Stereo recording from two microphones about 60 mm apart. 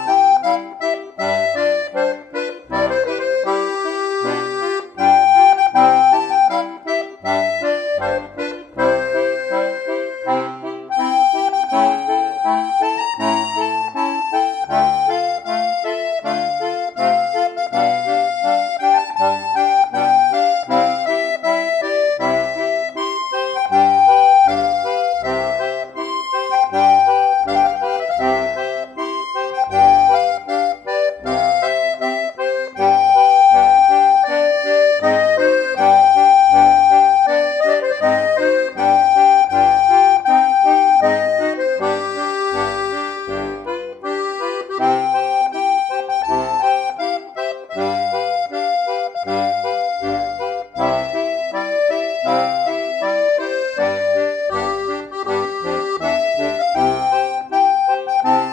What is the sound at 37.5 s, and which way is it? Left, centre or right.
Accordion, right.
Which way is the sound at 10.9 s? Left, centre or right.
Right.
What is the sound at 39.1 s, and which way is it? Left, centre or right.
Music, right.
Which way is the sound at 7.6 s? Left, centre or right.
Right.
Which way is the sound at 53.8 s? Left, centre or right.
Right.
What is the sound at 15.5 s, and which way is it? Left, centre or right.
Accordion, right.